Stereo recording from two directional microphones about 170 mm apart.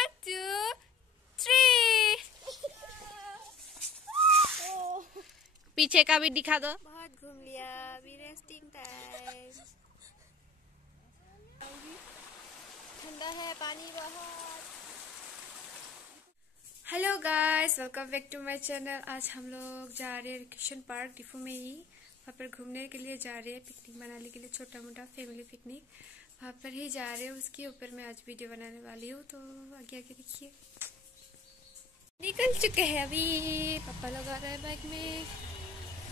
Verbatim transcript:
two, three. पीछे का भी दिखा दो। बहुत घूम लिया, अभी रेस्टिंग टाइम। ठंडा है पानी बहुत। Hello guys, welcome back to my channel. आज हम लोग जा रहे हैं किशन पार्क डिफू में ही, वहाँ पर घूमने के लिए जा रहे हैं, पिकनिक मनाने के लिए, छोटा मोटा फैमिली पिकनिक वहाँ पर ही जा रहे हैं। उसके ऊपर मैं आज वीडियो बनाने वाली हूँ, तो आगे आगे देखिए। निकल चुके हैं अभी, पापा लोग आ रहे हैं बाइक में।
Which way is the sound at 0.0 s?
Centre (ahead or behind).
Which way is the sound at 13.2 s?
25° left (ahead or behind).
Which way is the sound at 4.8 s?
50° right (ahead or behind).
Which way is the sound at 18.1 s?
10° right (ahead or behind).